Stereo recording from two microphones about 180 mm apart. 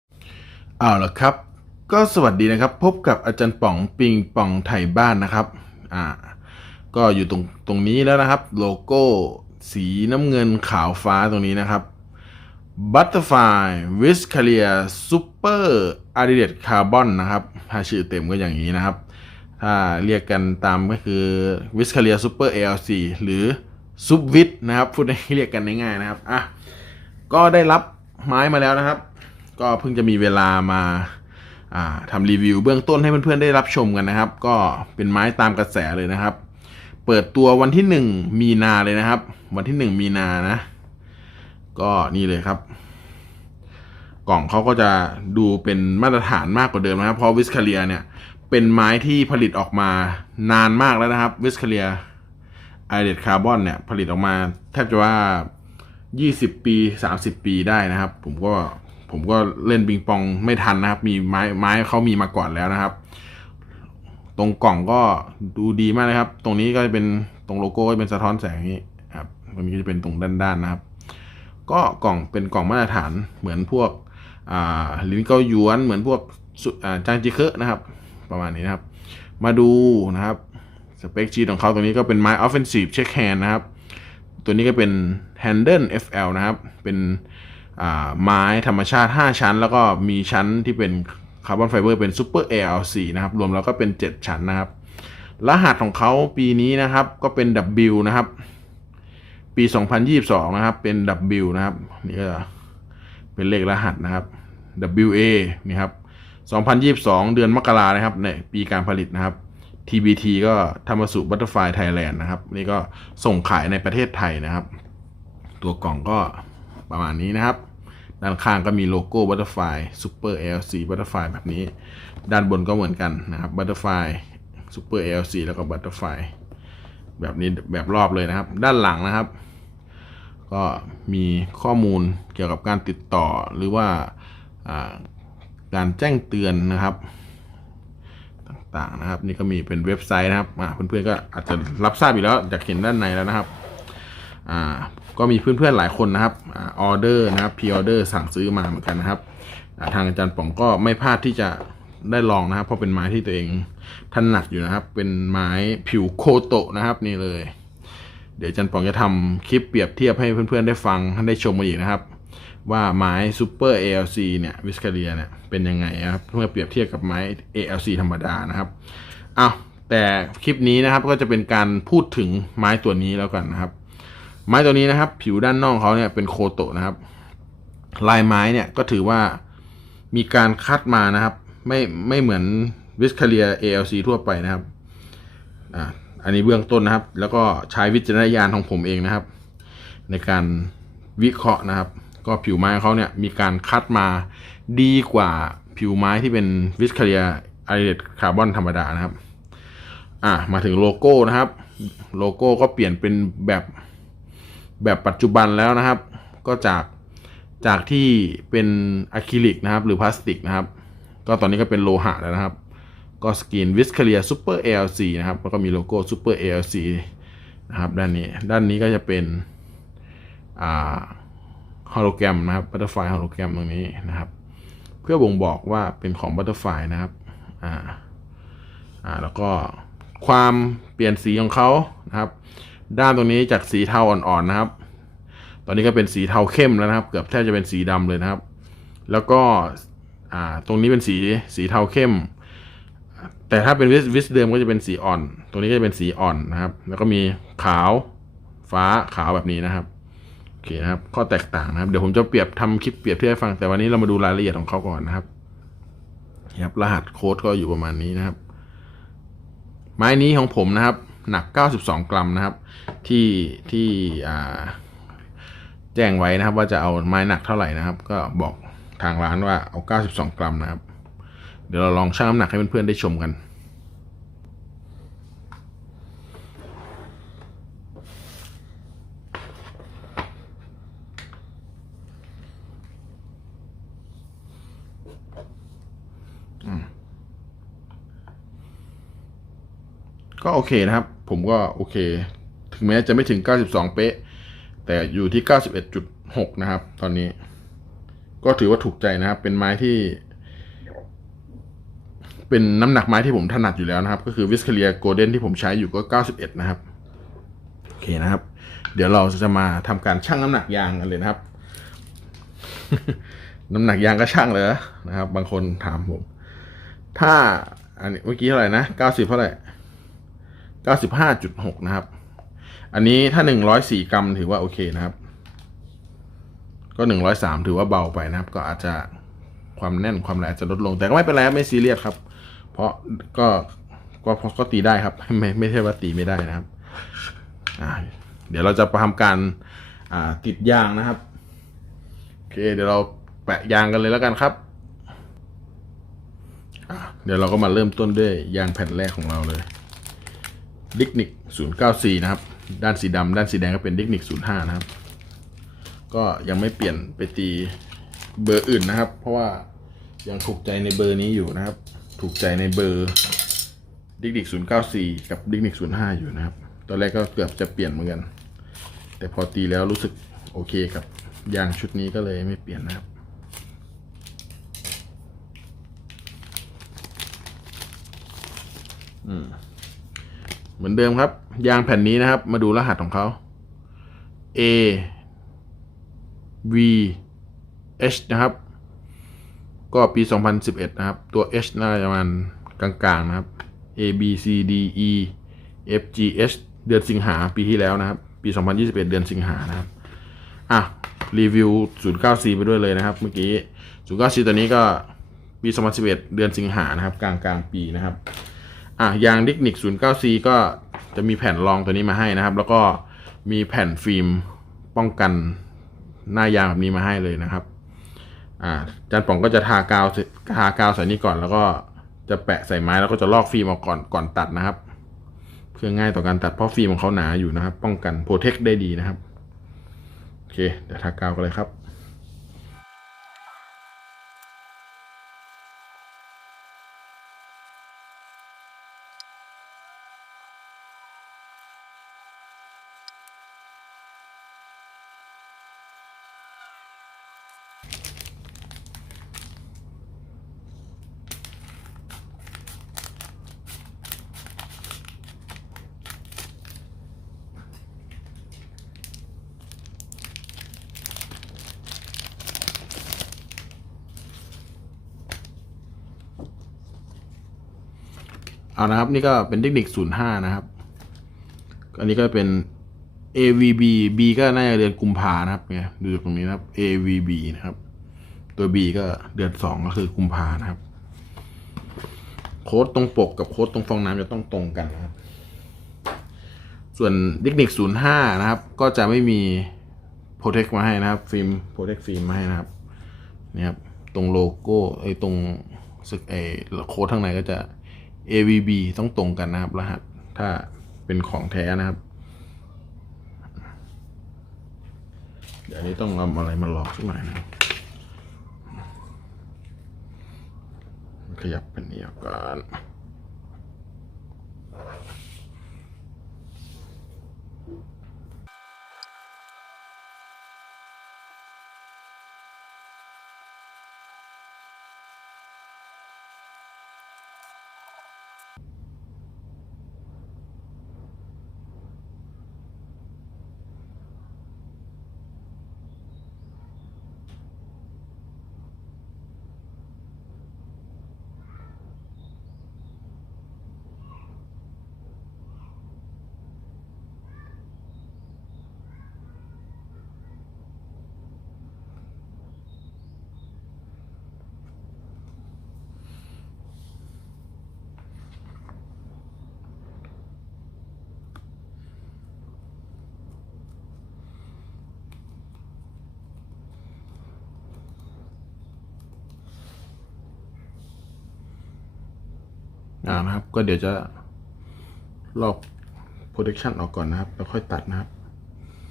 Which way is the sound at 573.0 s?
10° left (ahead or behind).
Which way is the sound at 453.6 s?
Centre (ahead or behind).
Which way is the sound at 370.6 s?
10° left (ahead or behind).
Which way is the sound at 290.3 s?
Centre (ahead or behind).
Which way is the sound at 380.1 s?
15° left (ahead or behind).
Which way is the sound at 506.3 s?
10° left (ahead or behind).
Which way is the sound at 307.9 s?
15° left (ahead or behind).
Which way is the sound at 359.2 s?
20° right (ahead or behind).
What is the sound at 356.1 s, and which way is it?
Speech, 25° left (ahead or behind).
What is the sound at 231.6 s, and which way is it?
A man's voice, 5° left (ahead or behind).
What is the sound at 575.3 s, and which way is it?
Speech, 10° left (ahead or behind).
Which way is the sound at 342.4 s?
Centre (ahead or behind).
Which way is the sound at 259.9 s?
5° left (ahead or behind).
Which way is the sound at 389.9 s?
Centre (ahead or behind).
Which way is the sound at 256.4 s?
5° left (ahead or behind).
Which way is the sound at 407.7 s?
30° left (ahead or behind).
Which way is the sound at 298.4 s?
10° left (ahead or behind).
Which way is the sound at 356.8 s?
Centre (ahead or behind).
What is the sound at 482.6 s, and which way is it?
Speech, 5° left (ahead or behind).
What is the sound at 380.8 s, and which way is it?
Speech, centre (ahead or behind).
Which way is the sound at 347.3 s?
5° left (ahead or behind).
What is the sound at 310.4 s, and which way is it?
Speech, 30° left (ahead or behind).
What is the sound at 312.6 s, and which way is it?
Speech, centre (ahead or behind).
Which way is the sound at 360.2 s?
30° right (ahead or behind).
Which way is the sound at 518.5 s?
Centre (ahead or behind).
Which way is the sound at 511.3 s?
5° left (ahead or behind).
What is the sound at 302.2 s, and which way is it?
Speech, 5° right (ahead or behind).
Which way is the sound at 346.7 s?
Centre (ahead or behind).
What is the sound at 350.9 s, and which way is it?
Speech, 10° left (ahead or behind).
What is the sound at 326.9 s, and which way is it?
Speech, centre (ahead or behind).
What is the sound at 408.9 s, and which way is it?
Speech, 5° left (ahead or behind).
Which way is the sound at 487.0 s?
Centre (ahead or behind).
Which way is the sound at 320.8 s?
5° right (ahead or behind).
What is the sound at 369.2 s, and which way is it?
Speech, 10° left (ahead or behind).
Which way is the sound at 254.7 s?
5° left (ahead or behind).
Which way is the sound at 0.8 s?
Centre (ahead or behind).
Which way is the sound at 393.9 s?
10° left (ahead or behind).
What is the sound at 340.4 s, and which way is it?
Speech, 45° left (ahead or behind).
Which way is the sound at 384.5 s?
Centre (ahead or behind).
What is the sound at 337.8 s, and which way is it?
Speech, 5° right (ahead or behind).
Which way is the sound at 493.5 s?
Centre (ahead or behind).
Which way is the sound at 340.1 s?
25° left (ahead or behind).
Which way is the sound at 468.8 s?
Centre (ahead or behind).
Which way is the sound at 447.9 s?
50° left (ahead or behind).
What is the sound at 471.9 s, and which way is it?
Speech, centre (ahead or behind).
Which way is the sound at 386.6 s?
Centre (ahead or behind).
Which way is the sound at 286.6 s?
5° left (ahead or behind).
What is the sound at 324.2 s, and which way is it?
Speech, 10° left (ahead or behind).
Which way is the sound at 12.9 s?
Centre (ahead or behind).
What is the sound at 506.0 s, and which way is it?
Speech, 30° left (ahead or behind).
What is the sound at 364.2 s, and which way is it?
Speech, centre (ahead or behind).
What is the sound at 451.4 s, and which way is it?
Crumpling, centre (ahead or behind).